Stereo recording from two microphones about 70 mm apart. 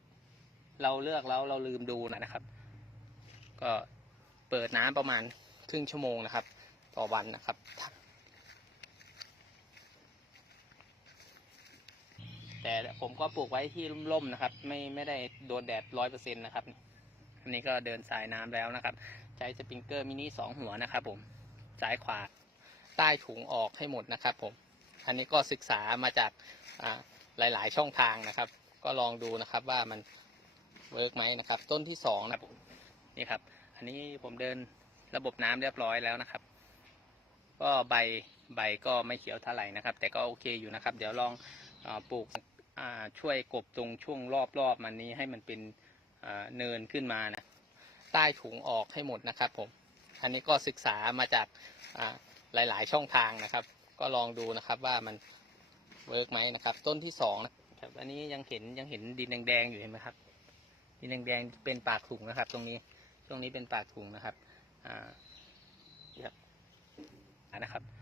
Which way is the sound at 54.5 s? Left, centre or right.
Right.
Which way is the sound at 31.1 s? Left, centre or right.
Right.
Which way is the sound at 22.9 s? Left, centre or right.
Right.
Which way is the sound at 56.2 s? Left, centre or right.
Right.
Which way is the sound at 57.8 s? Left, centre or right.
Centre.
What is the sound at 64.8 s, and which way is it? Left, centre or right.
Speech, right.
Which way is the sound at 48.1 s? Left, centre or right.
Right.